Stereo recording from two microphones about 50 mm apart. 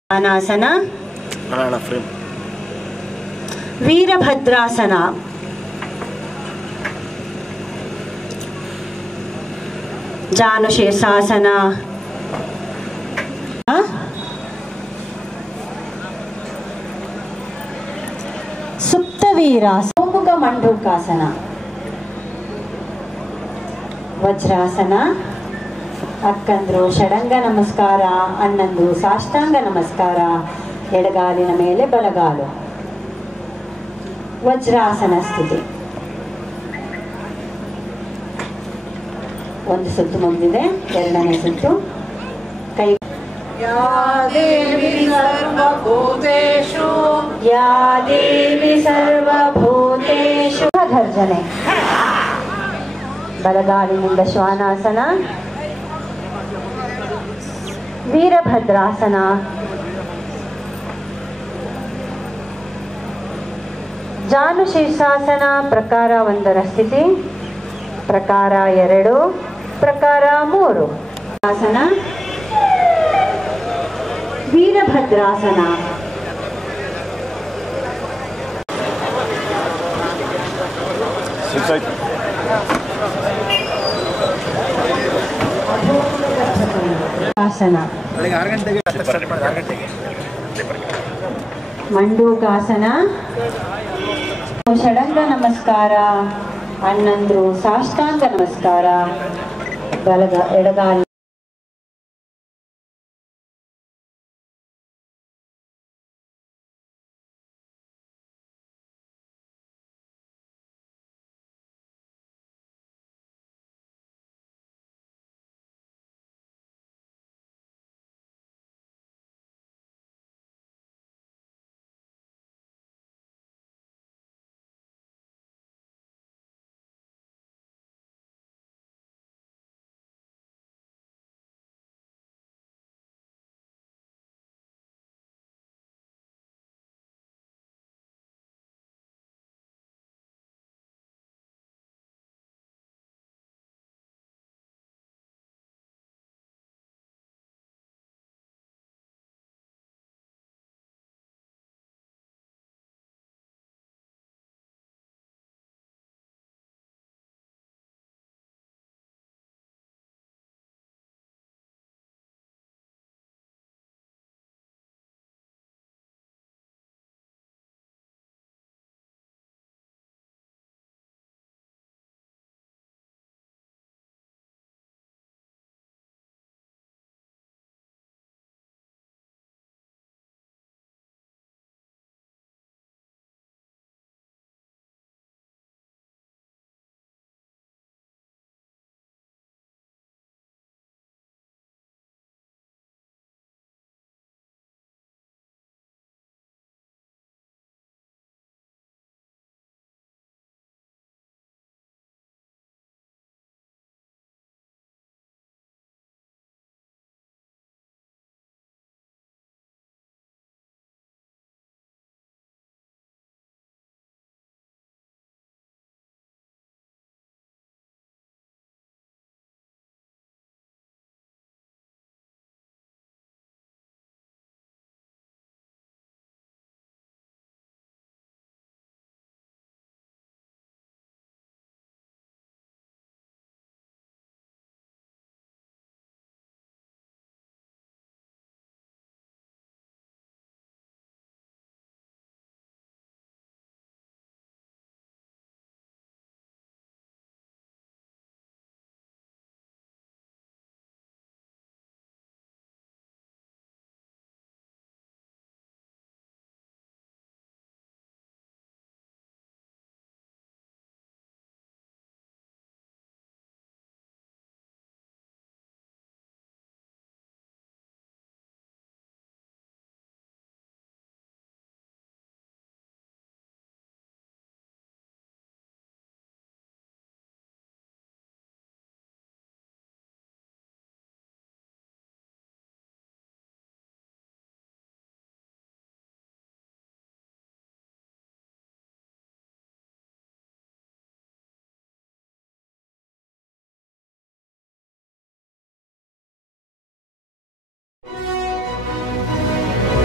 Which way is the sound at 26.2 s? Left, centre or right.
Centre.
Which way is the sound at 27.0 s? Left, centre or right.
Centre.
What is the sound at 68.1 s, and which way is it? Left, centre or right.
A woman's voice, centre.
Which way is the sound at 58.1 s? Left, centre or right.
Centre.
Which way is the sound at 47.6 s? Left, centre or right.
Centre.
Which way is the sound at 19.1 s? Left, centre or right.
Left.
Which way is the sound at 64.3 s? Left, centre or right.
Centre.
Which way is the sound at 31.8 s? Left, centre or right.
Centre.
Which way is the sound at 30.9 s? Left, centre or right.
Centre.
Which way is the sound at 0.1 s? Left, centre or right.
Centre.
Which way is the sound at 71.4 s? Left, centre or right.
Centre.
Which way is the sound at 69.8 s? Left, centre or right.
Centre.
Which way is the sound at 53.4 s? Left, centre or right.
Centre.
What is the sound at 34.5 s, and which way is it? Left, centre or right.
A woman's voice, left.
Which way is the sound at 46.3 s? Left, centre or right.
Centre.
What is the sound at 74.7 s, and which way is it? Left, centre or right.
A woman's voice, centre.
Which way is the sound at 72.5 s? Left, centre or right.
Centre.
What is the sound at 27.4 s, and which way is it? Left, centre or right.
A woman's voice, centre.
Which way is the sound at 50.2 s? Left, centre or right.
Centre.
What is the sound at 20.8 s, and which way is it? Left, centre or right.
A woman's voice, centre.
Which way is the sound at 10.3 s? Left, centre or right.
Centre.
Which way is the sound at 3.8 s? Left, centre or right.
Centre.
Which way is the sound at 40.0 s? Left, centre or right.
Centre.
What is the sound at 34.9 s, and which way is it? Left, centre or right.
A woman's voice, centre.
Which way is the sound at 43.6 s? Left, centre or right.
Centre.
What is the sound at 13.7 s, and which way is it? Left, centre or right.
Speech, centre.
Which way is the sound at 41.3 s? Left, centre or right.
Left.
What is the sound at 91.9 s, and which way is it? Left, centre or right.
A woman's voice, centre.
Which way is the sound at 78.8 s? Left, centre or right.
Centre.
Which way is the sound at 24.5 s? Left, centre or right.
Centre.